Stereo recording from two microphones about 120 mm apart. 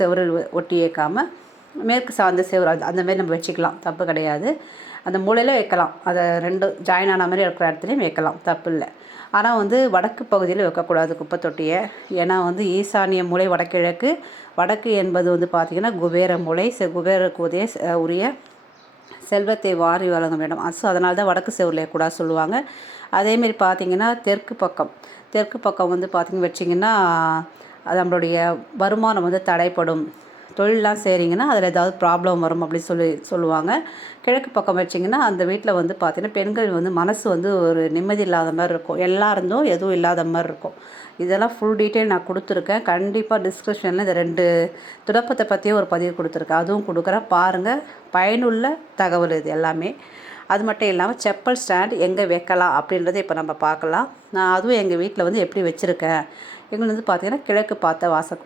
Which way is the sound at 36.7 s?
15° left (ahead or behind).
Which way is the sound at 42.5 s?
40° left (ahead or behind).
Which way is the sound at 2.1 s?
35° left (ahead or behind).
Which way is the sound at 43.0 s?
25° left (ahead or behind).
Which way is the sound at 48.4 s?
20° left (ahead or behind).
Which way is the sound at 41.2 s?
30° left (ahead or behind).